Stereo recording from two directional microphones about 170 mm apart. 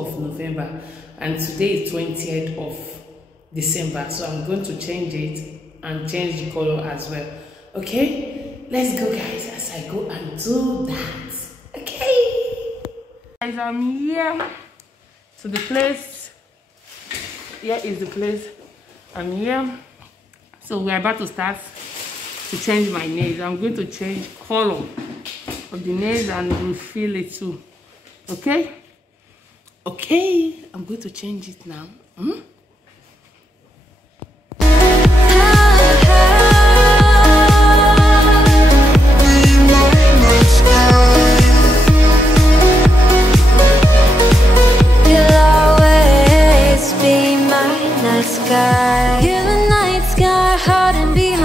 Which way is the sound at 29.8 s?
10° right (ahead or behind).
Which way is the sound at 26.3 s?
5° right (ahead or behind).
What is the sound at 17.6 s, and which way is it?
Speech, 25° left (ahead or behind).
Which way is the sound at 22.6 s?
Centre (ahead or behind).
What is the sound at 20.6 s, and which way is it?
A woman's voice, 10° right (ahead or behind).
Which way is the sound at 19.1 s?
5° right (ahead or behind).